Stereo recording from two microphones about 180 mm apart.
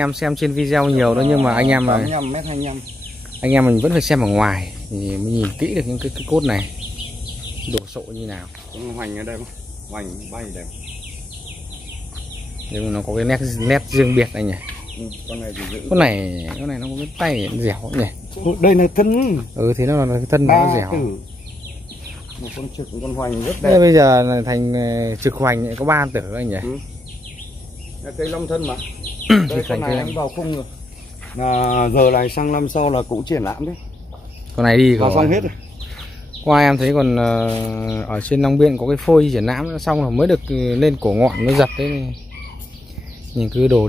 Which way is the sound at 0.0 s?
Centre (ahead or behind).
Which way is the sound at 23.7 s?
20° right (ahead or behind).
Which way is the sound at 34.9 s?
30° right (ahead or behind).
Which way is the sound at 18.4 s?
45° left (ahead or behind).